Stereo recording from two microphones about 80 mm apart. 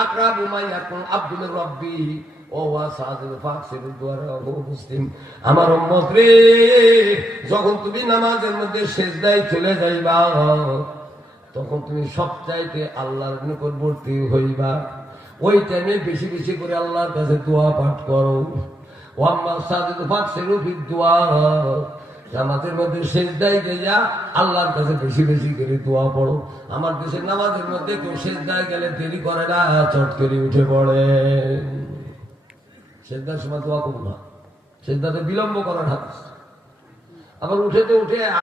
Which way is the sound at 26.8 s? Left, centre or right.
Right.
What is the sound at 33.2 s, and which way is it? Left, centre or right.
A man's voice, right.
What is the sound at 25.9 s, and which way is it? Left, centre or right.
A man's voice, right.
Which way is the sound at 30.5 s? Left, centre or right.
Right.